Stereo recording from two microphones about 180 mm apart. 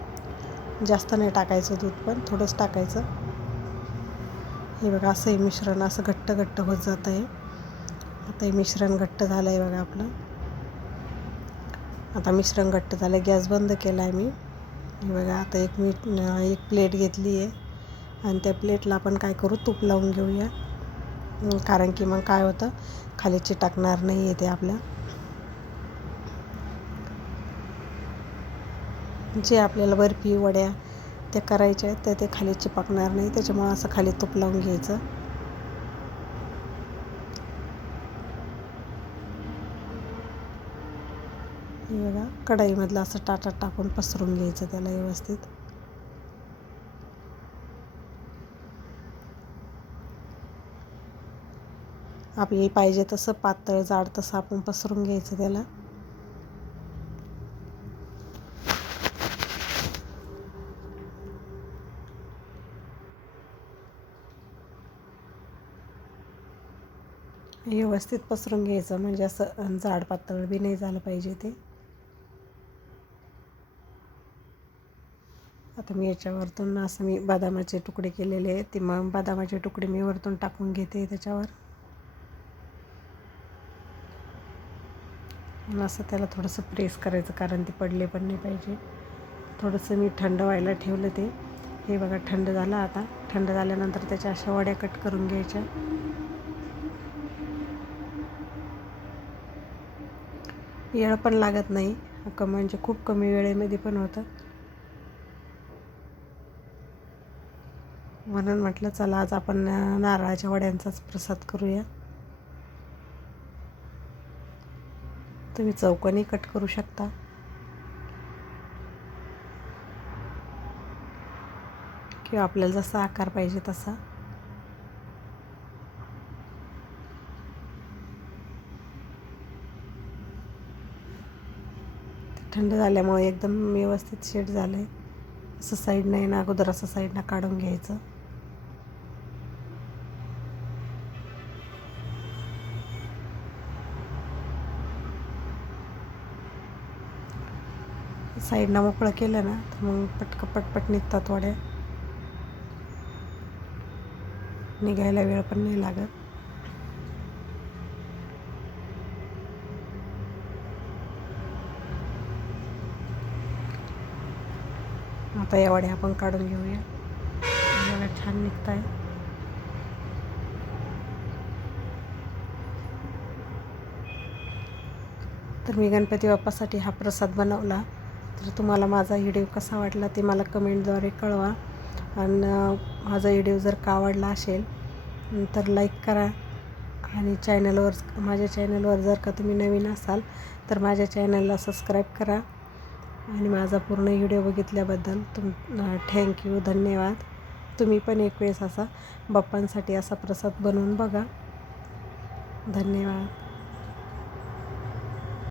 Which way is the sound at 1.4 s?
25° left (ahead or behind).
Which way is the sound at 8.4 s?
20° left (ahead or behind).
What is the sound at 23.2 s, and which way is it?
Speech, 20° left (ahead or behind).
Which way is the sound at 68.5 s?
20° left (ahead or behind).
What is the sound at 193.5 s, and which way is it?
Speech, 15° left (ahead or behind).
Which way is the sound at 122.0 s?
15° left (ahead or behind).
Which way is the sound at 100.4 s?
15° left (ahead or behind).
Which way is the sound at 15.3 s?
20° left (ahead or behind).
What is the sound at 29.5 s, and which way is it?
Speech, 20° left (ahead or behind).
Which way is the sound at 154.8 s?
15° left (ahead or behind).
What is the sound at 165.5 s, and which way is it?
Speech, 15° left (ahead or behind).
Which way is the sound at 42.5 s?
20° left (ahead or behind).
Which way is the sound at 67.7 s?
20° left (ahead or behind).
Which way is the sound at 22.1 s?
20° left (ahead or behind).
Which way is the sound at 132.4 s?
15° left (ahead or behind).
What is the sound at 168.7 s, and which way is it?
Speech, 10° left (ahead or behind).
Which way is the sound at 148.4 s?
15° left (ahead or behind).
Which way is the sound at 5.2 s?
25° left (ahead or behind).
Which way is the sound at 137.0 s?
15° left (ahead or behind).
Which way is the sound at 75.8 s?
25° left (ahead or behind).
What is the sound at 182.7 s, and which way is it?
A woman's voice, 20° left (ahead or behind).